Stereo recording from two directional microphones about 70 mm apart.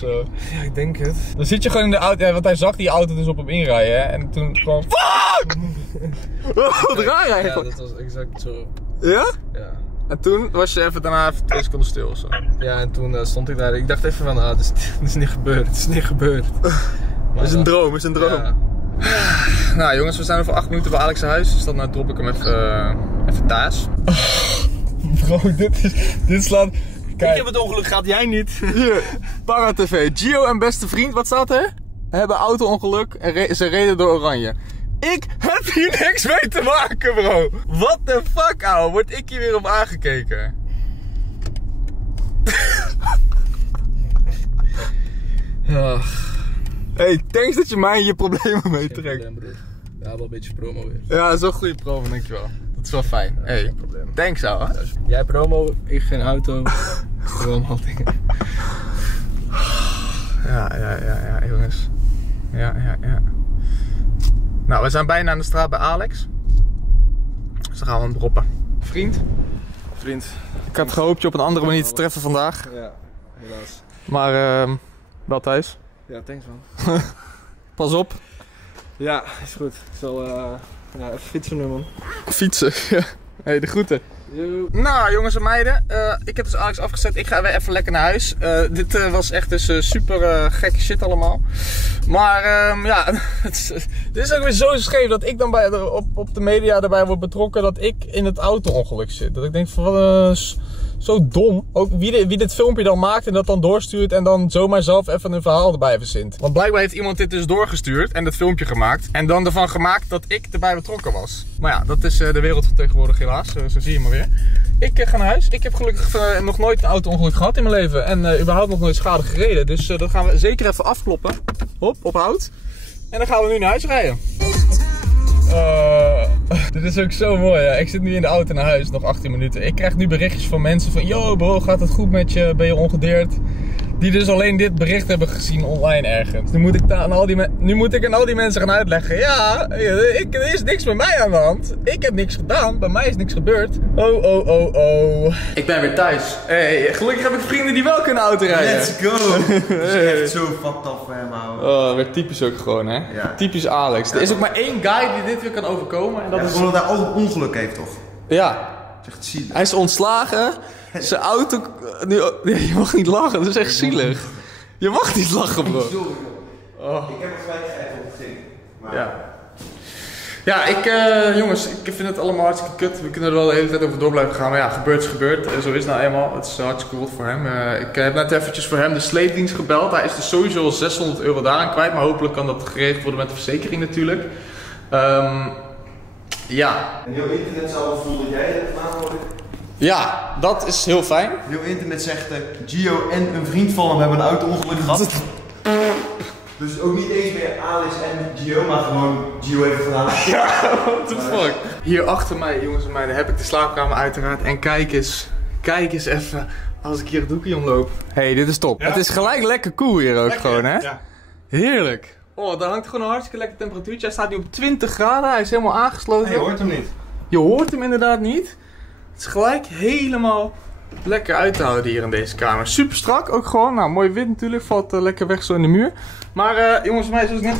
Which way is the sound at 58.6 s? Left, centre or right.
Left.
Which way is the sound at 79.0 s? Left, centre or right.
Centre.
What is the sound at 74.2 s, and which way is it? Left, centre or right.
Speech, right.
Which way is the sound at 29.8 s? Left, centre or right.
Centre.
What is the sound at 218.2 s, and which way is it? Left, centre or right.
Speech, right.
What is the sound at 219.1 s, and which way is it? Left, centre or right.
Speech, centre.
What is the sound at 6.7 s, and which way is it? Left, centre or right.
Speech, left.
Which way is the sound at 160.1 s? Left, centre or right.
Right.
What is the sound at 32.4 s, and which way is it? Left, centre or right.
Speech, right.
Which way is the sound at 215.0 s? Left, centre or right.
Right.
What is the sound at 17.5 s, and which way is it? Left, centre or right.
Speech, left.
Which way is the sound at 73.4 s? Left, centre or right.
Right.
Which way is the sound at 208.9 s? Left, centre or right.
Right.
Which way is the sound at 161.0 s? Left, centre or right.
Right.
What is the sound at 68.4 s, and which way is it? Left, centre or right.
Music, centre.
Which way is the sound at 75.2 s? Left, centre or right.
Left.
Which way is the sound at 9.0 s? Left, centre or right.
Left.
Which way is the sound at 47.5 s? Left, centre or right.
Left.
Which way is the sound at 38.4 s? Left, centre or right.
Centre.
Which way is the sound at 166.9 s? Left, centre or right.
Centre.